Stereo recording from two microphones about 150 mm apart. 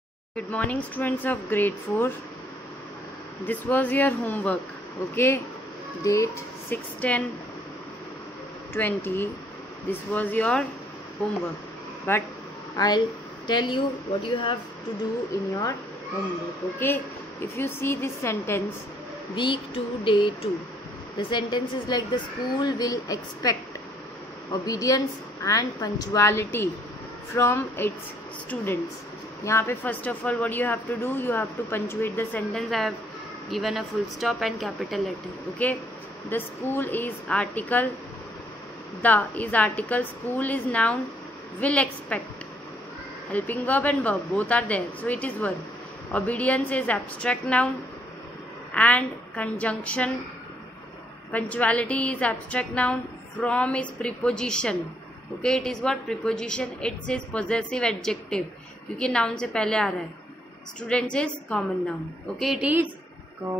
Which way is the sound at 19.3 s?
35° left (ahead or behind).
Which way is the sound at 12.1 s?
15° left (ahead or behind).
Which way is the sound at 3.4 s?
10° left (ahead or behind).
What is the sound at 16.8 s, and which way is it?
A woman's voice, 15° left (ahead or behind).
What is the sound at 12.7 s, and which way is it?
Speech, 25° left (ahead or behind).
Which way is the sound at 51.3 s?
10° left (ahead or behind).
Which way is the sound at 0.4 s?
10° left (ahead or behind).